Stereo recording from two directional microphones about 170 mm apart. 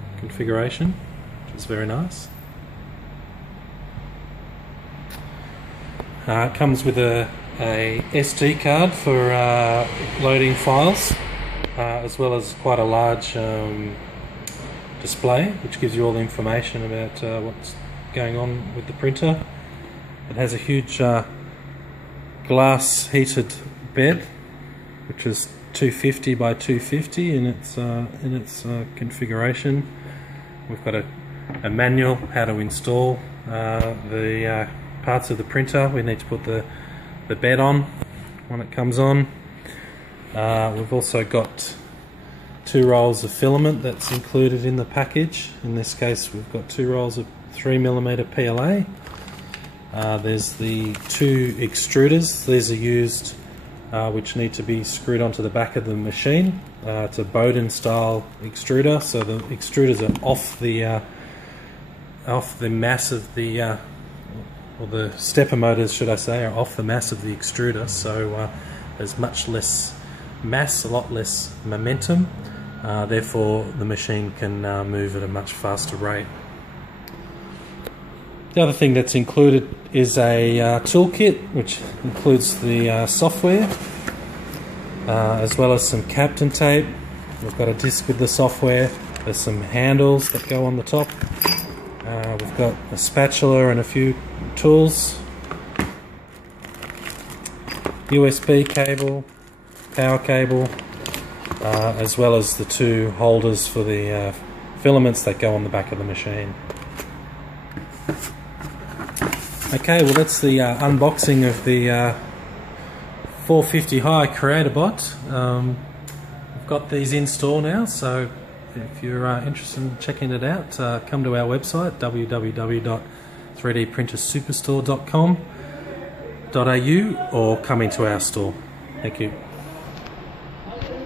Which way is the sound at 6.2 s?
5° right (ahead or behind).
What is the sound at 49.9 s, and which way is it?
Speech, 25° left (ahead or behind).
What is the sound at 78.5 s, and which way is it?
Speech, 10° left (ahead or behind).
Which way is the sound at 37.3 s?
10° right (ahead or behind).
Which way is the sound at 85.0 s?
10° left (ahead or behind).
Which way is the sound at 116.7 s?
5° left (ahead or behind).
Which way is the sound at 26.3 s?
5° right (ahead or behind).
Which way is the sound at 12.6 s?
10° right (ahead or behind).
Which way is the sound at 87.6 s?
20° left (ahead or behind).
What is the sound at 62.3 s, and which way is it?
Speech, 15° left (ahead or behind).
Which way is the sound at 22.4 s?
5° right (ahead or behind).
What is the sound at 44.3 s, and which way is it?
Speech, 15° left (ahead or behind).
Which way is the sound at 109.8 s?
15° left (ahead or behind).